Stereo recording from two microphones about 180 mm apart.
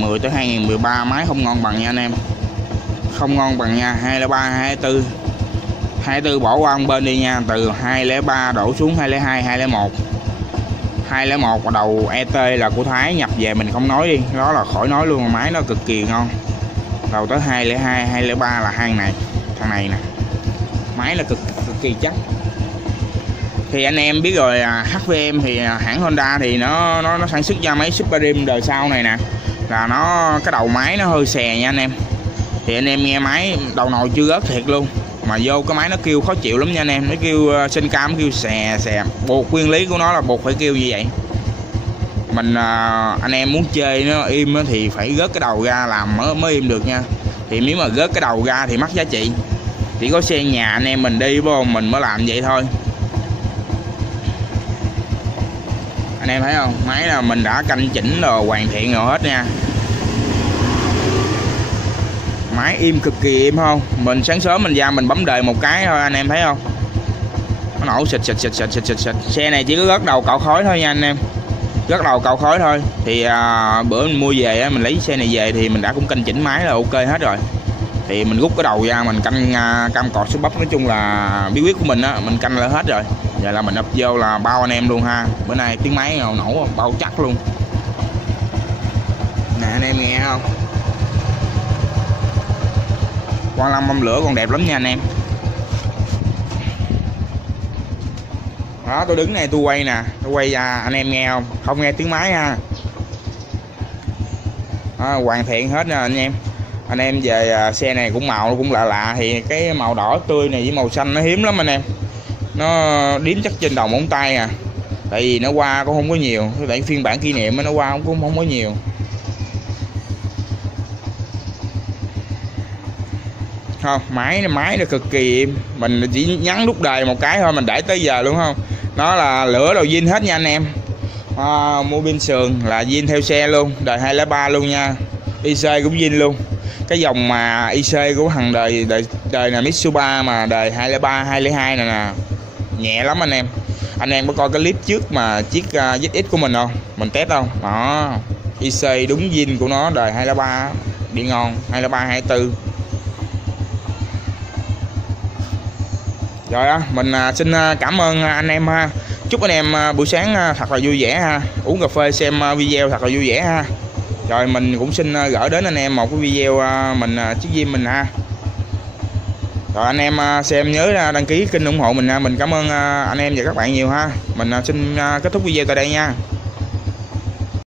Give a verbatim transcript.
mười tới hai nghìn mười ba máy không ngon bằng nha anh em. Không ngon bằng nha. Hai không ba, hai không bốn. hai không bốn bỏ qua một bên đi nha. Từ hai không ba đổ xuống hai không hai, hai không một. hai không một đầu e tê là của Thái, nhập về mình không nói đi, đó là khỏi nói luôn, máy nó cực kỳ ngon. Đầu tới hai không hai, hai không ba là hang này, thằng này nè, máy là cực cực kỳ chắc. Thì anh em biết rồi, hát vê em thì hãng Honda thì nó nó nó sản xuất ra máy Super Rim đời sau này nè, là nó cái đầu máy nó hơi xè nha anh em. Thì anh em nghe máy đầu nồi chưa rớt thiệt luôn, mà vô cái máy nó kêu khó chịu lắm nha anh em. Nó kêu sinh cam kêu xè xè, buộc nguyên lý của nó là buộc phải kêu như vậy. Mình anh em muốn chơi nó im thì phải rớt cái đầu ra làm mới, mới im được nha. Thì nếu mà rớt cái đầu ra thì mất giá trị. Chỉ có xe nhà anh em mình đi vô mình mới làm vậy thôi. Anh em thấy không, máy là mình đã canh chỉnh rồi, hoàn thiện rồi hết nha. Máy im cực kỳ im không. Mình sáng sớm mình ra mình bấm đời một cái thôi, anh em thấy không, nó nổ xịt xịt xịt xịt xịt xịt. Xe này chỉ có rớt đầu cạo khói thôi nha anh em, rớt đầu cạo khói thôi. Thì à, bữa mình mua về mình lấy xe này về thì mình đã cũng canh chỉnh máy là ok hết rồi. Thì mình rút cái đầu ra mình canh cam cọt số bắp, nói chung là bí quyết của mình á, mình canh lại hết rồi. Giờ là mình ập vô là bao anh em luôn ha. Bữa nay tiếng máy nổ nổ bao chắc luôn nè, anh em nghe không. Con lăm bông lửa còn đẹp lắm nha anh em. Đó, tôi đứng này tôi quay nè, tôi quay ra anh em nghe không, không nghe tiếng máy ha. Đó, hoàn thiện hết nè anh em. Anh em về xe này cũng màu cũng lạ lạ, thì cái màu đỏ tươi này với màu xanh nó hiếm lắm anh em. Nó điếm chắc trên đầu móng tay à, tại vì nó qua cũng không có nhiều, tại phiên bản kỷ niệm nó qua cũng không có nhiều. Không, máy máy nó cực kỳ im, mình chỉ nhấn nút đời một cái thôi mình để tới giờ luôn không. Nó là lửa đầu zin hết nha anh em. À, mua pin sườn là zin theo xe luôn, đời hai không ba luôn nha. i xê cũng zin luôn. Cái dòng mà i xê của thằng đời đời, đời là Mitsubishi mà đời hai không ba, hai không hai này nè, nhẹ lắm anh em. Anh em có coi cái clip trước mà chiếc uh, zét ích của mình không, mình test không đó, i xê đúng zin của nó, đời hai không ba đi ngon, hai không ba, hai không bốn. Rồi đó, mình xin cảm ơn anh em ha. Chúc anh em buổi sáng thật là vui vẻ ha. Uống cà phê xem video thật là vui vẻ ha. Rồi mình cũng xin gửi đến anh em một cái video mình chiếc Zim mình ha. Rồi anh em xem nhớ đăng ký kênh ủng hộ mình ha. Mình cảm ơn anh em và các bạn nhiều ha. Mình xin kết thúc video tại đây nha.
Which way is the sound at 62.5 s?
10° left (ahead or behind).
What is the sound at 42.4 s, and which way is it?
Speech, 5° right (ahead or behind).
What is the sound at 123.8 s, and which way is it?
Speech, centre (ahead or behind).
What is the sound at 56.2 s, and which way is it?
Speech, 5° right (ahead or behind).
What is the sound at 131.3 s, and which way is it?
Speech, 25° right (ahead or behind).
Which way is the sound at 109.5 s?
15° right (ahead or behind).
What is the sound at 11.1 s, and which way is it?
Speech, centre (ahead or behind).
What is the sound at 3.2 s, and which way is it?
Speech, 5° right (ahead or behind).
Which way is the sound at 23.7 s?
5° left (ahead or behind).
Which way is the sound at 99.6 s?
Centre (ahead or behind).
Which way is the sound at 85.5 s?
15° right (ahead or behind).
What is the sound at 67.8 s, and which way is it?
Speech, centre (ahead or behind).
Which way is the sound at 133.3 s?
5° left (ahead or behind).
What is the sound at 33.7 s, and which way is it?
Speech, 15° right (ahead or behind).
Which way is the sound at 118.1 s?
25° right (ahead or behind).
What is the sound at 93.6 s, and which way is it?
Speech, 20° left (ahead or behind).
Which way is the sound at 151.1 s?
Centre (ahead or behind).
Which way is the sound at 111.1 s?
10° left (ahead or behind).